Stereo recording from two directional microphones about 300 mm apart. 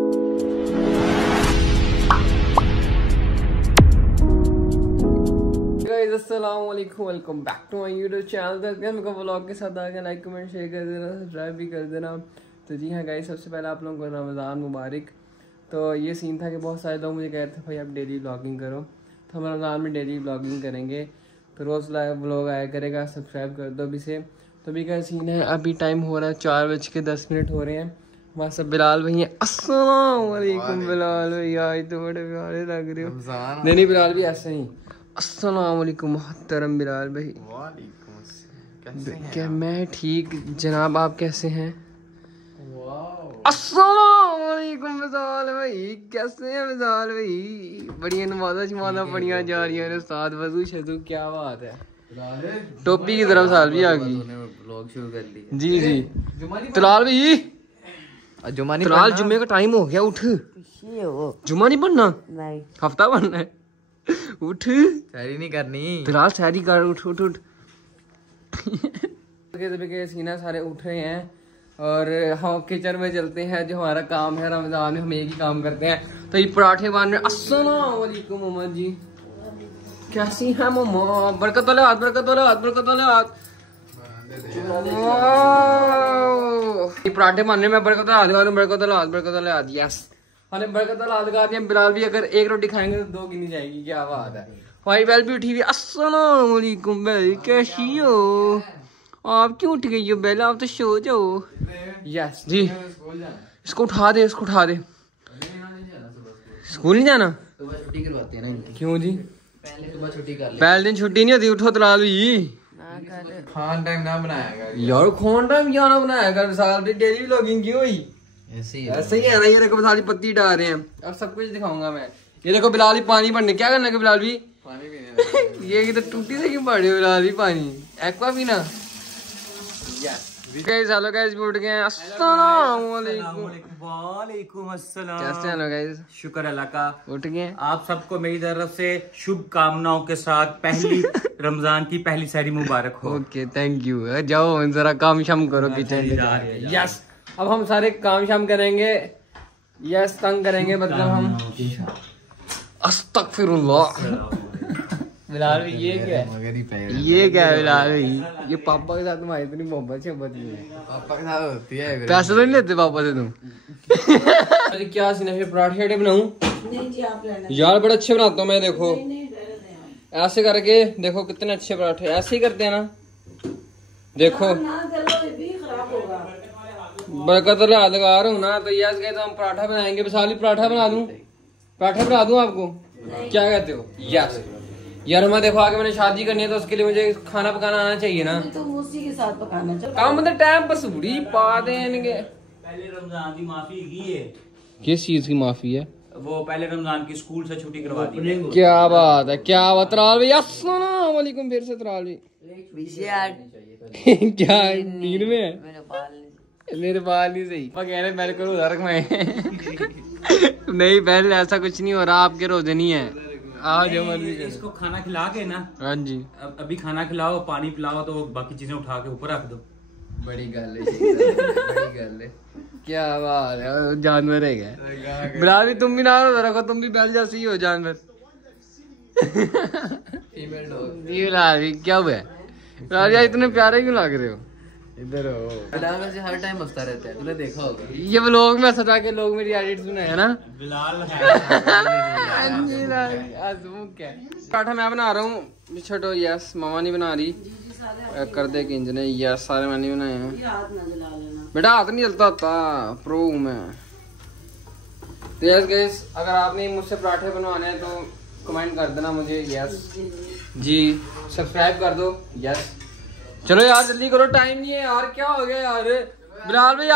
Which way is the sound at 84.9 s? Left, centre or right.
Centre.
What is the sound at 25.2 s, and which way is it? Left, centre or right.
A man's voice, left.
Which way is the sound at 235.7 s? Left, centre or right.
Centre.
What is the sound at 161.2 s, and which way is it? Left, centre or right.
A man's voice, centre.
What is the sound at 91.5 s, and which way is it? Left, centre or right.
Speech, centre.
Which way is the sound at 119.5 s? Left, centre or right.
Centre.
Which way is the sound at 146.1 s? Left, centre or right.
Right.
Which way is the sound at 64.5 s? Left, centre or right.
Centre.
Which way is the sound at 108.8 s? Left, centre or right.
Centre.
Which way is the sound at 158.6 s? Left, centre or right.
Centre.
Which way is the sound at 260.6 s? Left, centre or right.
Centre.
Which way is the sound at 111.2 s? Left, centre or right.
Centre.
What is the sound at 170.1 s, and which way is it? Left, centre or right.
A man's voice, centre.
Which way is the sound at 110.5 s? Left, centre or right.
Centre.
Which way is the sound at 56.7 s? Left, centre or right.
Centre.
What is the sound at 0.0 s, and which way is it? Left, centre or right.
Music, centre.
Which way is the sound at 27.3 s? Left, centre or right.
Left.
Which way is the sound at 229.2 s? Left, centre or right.
Centre.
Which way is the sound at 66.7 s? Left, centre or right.
Centre.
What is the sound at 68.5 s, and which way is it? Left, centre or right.
Cough, centre.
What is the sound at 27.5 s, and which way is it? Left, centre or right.
Speech, centre.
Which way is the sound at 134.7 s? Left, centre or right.
Centre.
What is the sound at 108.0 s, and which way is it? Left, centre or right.
A man's voice, right.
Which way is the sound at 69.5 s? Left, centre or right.
Centre.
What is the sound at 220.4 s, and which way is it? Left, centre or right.
A man's voice, left.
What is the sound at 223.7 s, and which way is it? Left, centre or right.
A man's voice, centre.